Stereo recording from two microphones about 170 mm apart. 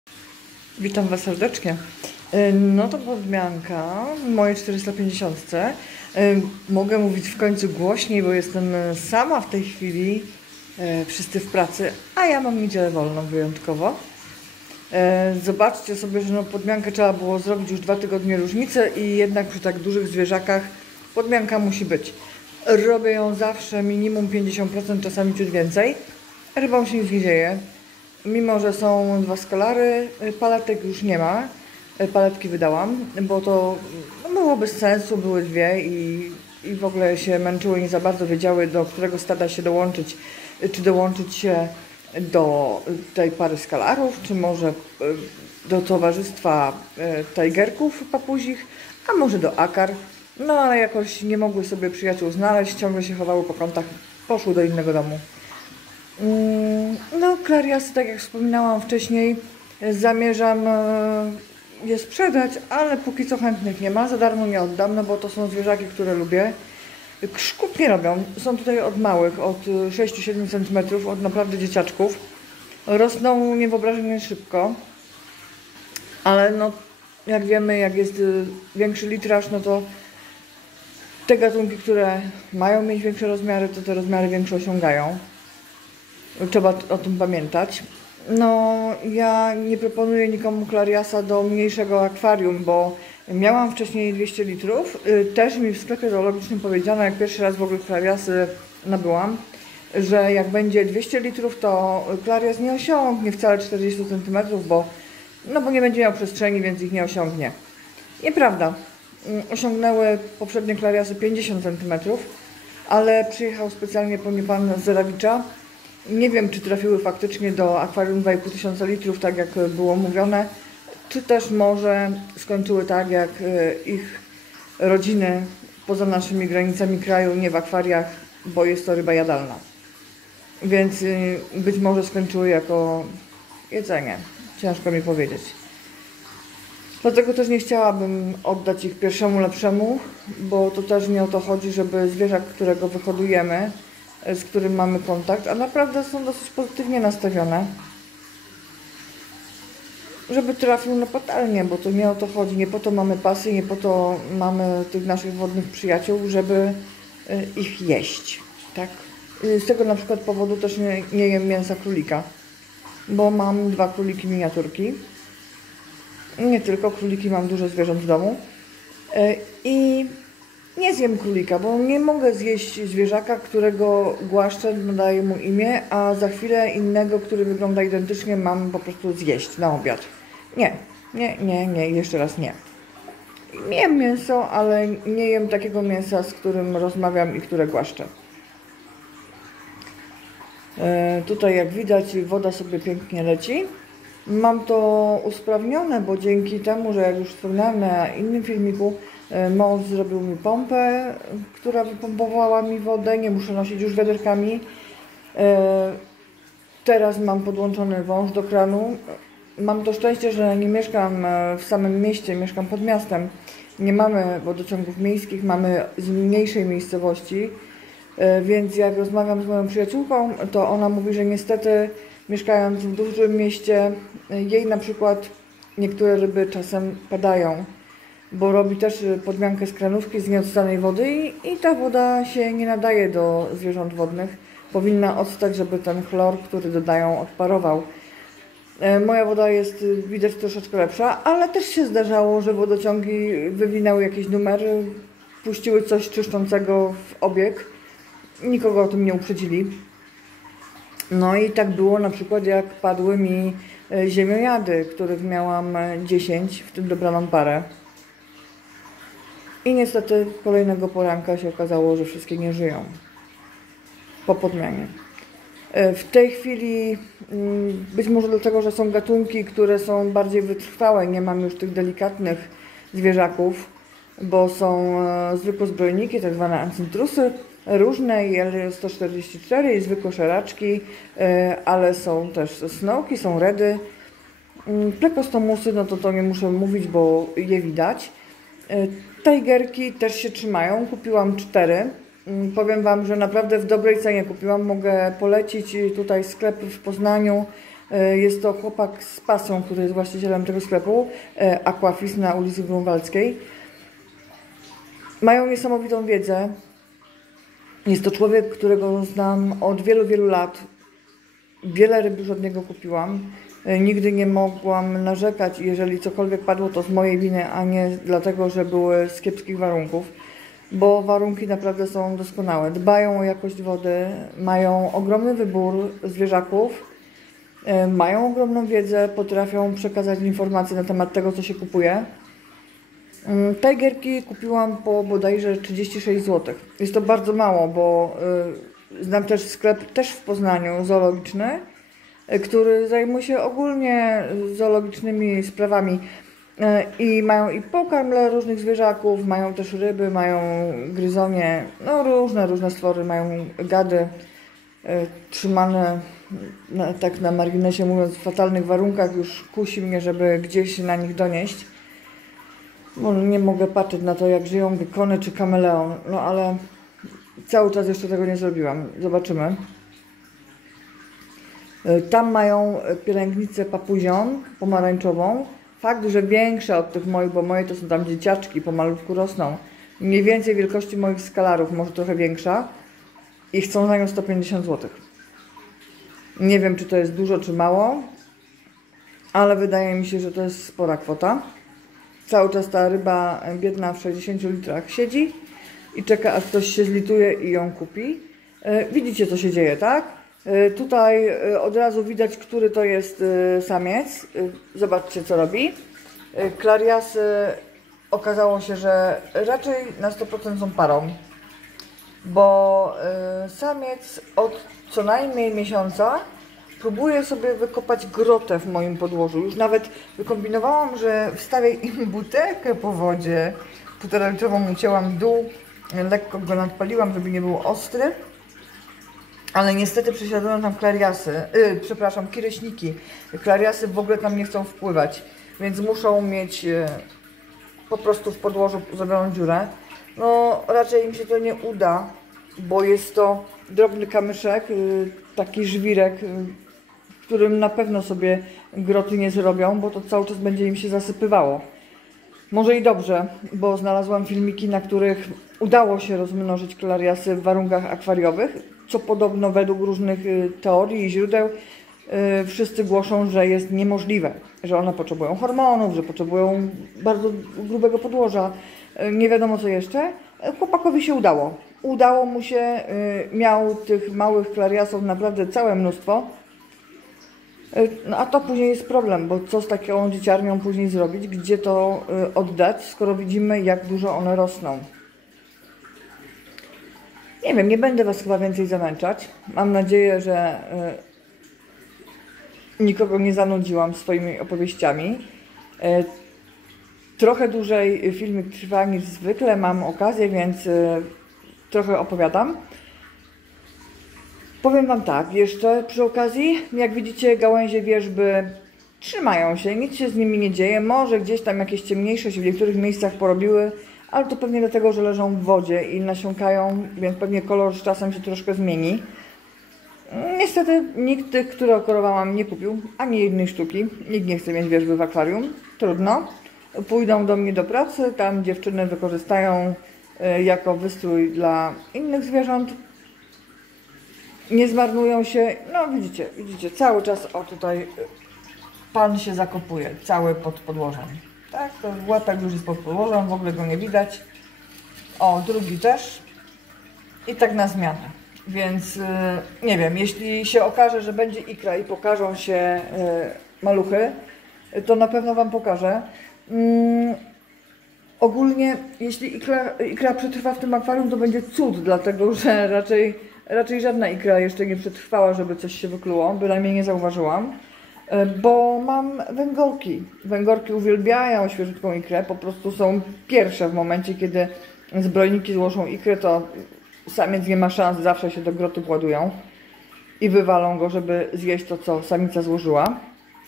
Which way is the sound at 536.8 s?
5° left (ahead or behind).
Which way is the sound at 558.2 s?
20° left (ahead or behind).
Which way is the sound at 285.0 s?
15° left (ahead or behind).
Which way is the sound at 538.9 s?
5° left (ahead or behind).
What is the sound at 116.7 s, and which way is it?
Speech, 10° left (ahead or behind).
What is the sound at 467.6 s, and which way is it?
Speech, 25° left (ahead or behind).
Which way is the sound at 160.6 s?
10° left (ahead or behind).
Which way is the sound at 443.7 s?
Centre (ahead or behind).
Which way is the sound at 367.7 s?
10° left (ahead or behind).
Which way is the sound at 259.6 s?
15° left (ahead or behind).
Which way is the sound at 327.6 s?
15° left (ahead or behind).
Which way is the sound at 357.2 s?
30° left (ahead or behind).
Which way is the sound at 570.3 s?
10° left (ahead or behind).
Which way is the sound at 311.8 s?
10° left (ahead or behind).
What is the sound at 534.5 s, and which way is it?
A woman's voice, 10° left (ahead or behind).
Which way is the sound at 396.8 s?
15° left (ahead or behind).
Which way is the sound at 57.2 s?
15° left (ahead or behind).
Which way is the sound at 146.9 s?
15° left (ahead or behind).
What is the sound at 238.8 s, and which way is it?
Speech, 10° left (ahead or behind).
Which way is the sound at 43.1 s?
15° left (ahead or behind).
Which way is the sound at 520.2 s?
10° left (ahead or behind).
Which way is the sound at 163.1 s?
Centre (ahead or behind).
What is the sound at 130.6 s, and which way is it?
Speech, 5° left (ahead or behind).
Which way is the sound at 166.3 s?
10° left (ahead or behind).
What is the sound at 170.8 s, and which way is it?
Speech, 15° left (ahead or behind).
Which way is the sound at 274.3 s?
10° left (ahead or behind).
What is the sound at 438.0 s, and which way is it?
Speech, 5° left (ahead or behind).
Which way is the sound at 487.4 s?
5° left (ahead or behind).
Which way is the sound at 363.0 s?
15° left (ahead or behind).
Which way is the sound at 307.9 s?
15° left (ahead or behind).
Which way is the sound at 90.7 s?
15° left (ahead or behind).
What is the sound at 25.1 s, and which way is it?
Speech, 10° left (ahead or behind).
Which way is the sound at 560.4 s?
10° left (ahead or behind).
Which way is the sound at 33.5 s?
30° left (ahead or behind).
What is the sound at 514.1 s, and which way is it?
A woman's voice, 15° left (ahead or behind).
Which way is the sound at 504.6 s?
15° left (ahead or behind).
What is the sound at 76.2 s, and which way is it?
Speech, 15° left (ahead or behind).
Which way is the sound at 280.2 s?
10° left (ahead or behind).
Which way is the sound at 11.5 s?
10° left (ahead or behind).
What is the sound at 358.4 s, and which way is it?
Speech, 10° left (ahead or behind).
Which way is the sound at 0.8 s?
10° left (ahead or behind).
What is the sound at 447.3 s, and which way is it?
Speech, 10° left (ahead or behind).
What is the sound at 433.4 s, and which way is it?
Speech, 5° right (ahead or behind).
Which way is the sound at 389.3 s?
15° left (ahead or behind).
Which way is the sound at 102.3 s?
10° left (ahead or behind).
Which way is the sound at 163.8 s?
10° left (ahead or behind).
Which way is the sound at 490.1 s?
20° left (ahead or behind).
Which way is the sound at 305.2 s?
15° left (ahead or behind).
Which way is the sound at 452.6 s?
10° left (ahead or behind).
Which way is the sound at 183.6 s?
5° left (ahead or behind).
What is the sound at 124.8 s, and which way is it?
Speech, 10° left (ahead or behind).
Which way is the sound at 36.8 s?
15° left (ahead or behind).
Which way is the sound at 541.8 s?
10° left (ahead or behind).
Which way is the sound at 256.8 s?
10° left (ahead or behind).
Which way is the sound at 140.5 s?
15° left (ahead or behind).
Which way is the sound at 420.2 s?
5° right (ahead or behind).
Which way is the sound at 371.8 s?
10° left (ahead or behind).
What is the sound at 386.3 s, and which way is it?
Speech, 10° left (ahead or behind).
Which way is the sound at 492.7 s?
10° left (ahead or behind).